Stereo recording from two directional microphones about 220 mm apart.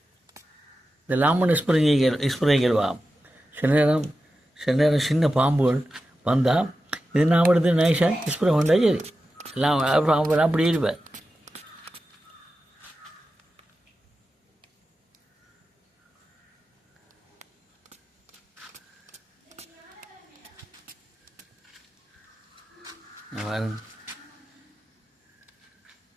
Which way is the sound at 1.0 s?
5° right (ahead or behind).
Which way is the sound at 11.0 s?
35° right (ahead or behind).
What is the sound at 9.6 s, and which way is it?
Speech, centre (ahead or behind).